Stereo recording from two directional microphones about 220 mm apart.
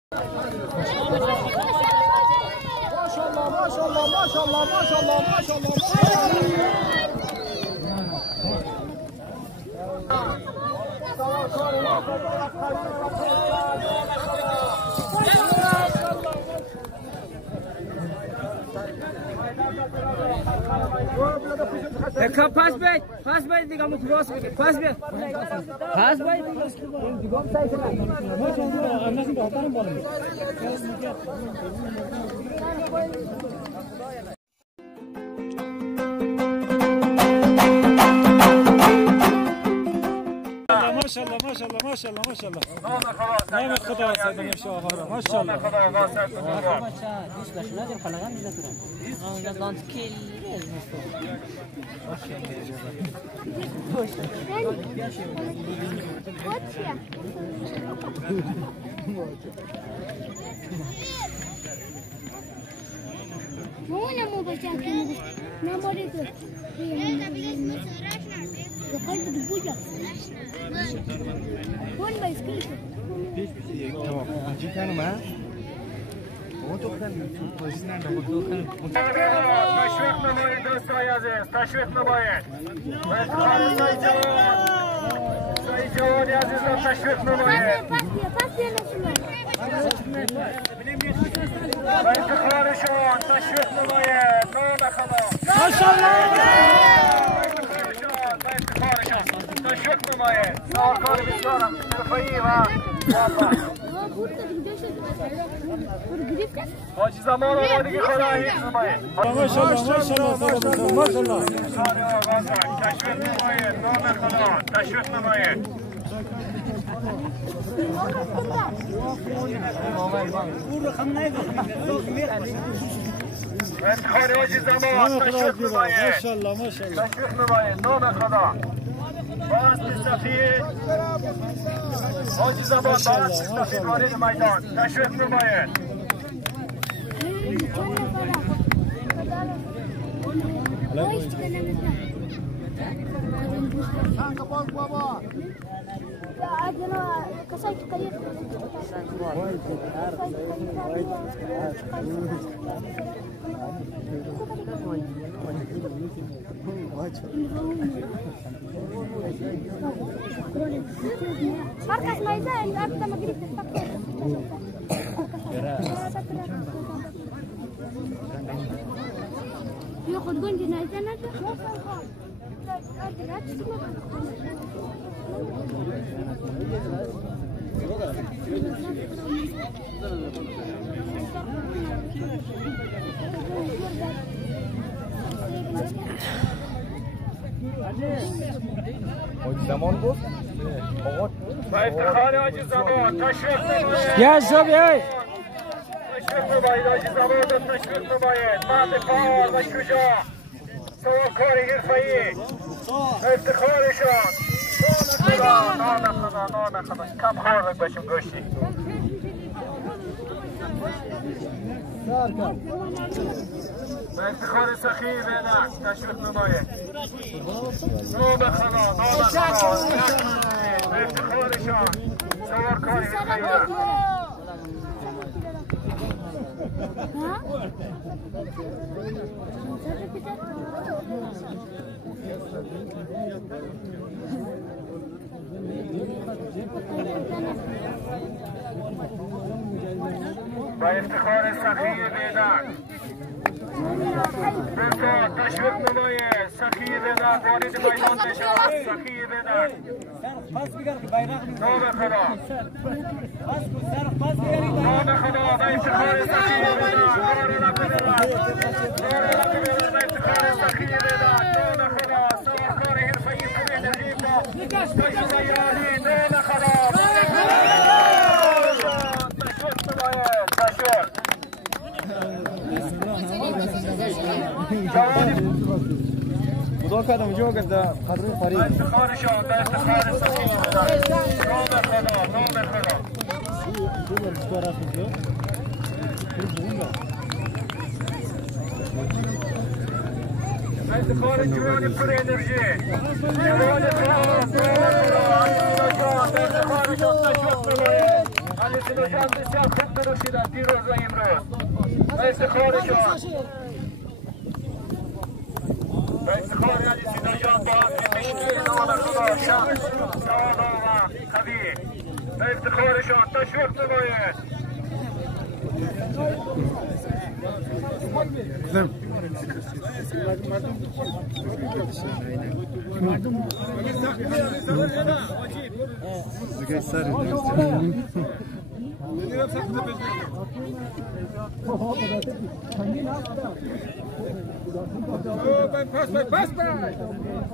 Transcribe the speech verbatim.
Maşallah maşallah maşallah maşallah maşallah. Pas bey, pas bey diga mu cross bey, pas bey. Pas bey diga digam sai se. Maşallah anlasın da hatanım balım. Maşallah maşallah maşallah maşallah. Ne kadar sevdim şu ahara maşallah. Ne kadar sevdim. İşte şuna bir kalagan bize duran. Anga dantkil. Ne mu bacak ne? Ne morido? Kaldı bu bacak. One by skill. Tamam. Cikan mı? O doktan pozisyonda bu doktan. Taşvik numarayı dostlar yazın. Taşvik numarayı. Sayı cevap yazın. Taşvik numarayı. Pas diye, pas diye nasıl? Belki karışan taşvik numarayı. Ne bakalım. Maşallah. Taşvik numarayı. Sağ karı bir soran. Kafayı var. Hacı zaman olmadı ki kolay hizmeyi. Maşallah maşallah maşallah. Taşvik numarayı. Ne bakalım. Taşvik numarayı. Ben karıcı zaman taşvik numarayı. Maşallah maşallah. Taşvik numarayı. Ne bakalım. Bazı safir. Hacı zaman bazı safir var idi meydan. Taşvik numarayı. Kanka bak baba. Ya adına kasayı kayıp. Markas Maiza yang kita maghrib pakai. Yok, odgon jenazah nanti. Zaman bu. Bayfırhane Hacı Zaman. Teşekkür. Ya Zabey. Teşekkür bayı Hacı Zaman'da teşekkür bayı. Mehmet Bağır ve Şuca. Savakari Hirfeyi. İftikharışan. Sonrasında nane kadar nane kadar. Kam harlık başım göçtü. İftikhar sahi beyler. Teşekkür bayı. Nane kadar nane kadar. İftikharışan. Savakari Hirfeyi. با افتخار سخی بیدن بسا تشویق نمایه سخی بیدن وارد میدان بشود سخی بیدن نام خدا نام خدا با افتخار سخی بیدن کاری نکنیدن کاری نکنیدن با افتخار سخی بیدن نام خدا سوارکار حرفه‌ای خوبی نجیب تشویق یادی نام خدا خدا کدام جو کرده قدر فرید افتخارشان به افتخار سخی نام خدا نام خدا افتخار جوان پر انرژی جوان خدا به افتخارشان تشویق نمایه علی سلوشان بسیار خوب درشیدن دیروز و امروز به افتخارشان به افتخار علی سلوشان با مشتی نام خدا شمس سالا و قوی به افتخارشان تشویق نمایه Oh, ben pas, ben pas, ben.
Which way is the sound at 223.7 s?
10° left (ahead or behind).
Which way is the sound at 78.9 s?
60° left (ahead or behind).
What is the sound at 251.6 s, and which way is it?
Speech, 55° left (ahead or behind).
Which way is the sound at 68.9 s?
30° left (ahead or behind).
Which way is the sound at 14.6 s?
15° left (ahead or behind).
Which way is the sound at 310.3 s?
40° left (ahead or behind).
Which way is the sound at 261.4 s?
55° left (ahead or behind).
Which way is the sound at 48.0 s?
15° right (ahead or behind).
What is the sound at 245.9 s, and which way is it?
Chop, 55° left (ahead or behind).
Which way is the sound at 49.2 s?
25° right (ahead or behind).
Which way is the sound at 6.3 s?
50° right (ahead or behind).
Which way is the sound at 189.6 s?
10° left (ahead or behind).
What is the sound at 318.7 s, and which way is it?
Speech, 50° right (ahead or behind).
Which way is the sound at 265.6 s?
45° left (ahead or behind).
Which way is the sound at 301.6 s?
15° left (ahead or behind).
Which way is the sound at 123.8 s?
45° left (ahead or behind).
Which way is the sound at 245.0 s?
55° left (ahead or behind).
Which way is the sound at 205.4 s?
20° left (ahead or behind).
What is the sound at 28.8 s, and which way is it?
Speech, 30° left (ahead or behind).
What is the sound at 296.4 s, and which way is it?
Run, 55° left (ahead or behind).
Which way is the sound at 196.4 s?
55° left (ahead or behind).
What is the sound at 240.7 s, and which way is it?
Speech, 50° left (ahead or behind).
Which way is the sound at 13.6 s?
15° left (ahead or behind).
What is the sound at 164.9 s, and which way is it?
Cough, 10° right (ahead or behind).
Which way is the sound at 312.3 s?
50° left (ahead or behind).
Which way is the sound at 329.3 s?
50° left (ahead or behind).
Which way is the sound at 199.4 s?
30° left (ahead or behind).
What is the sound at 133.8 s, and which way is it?
Speech, 20° left (ahead or behind).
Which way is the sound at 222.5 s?
50° left (ahead or behind).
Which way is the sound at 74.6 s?
35° left (ahead or behind).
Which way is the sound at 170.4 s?
5° right (ahead or behind).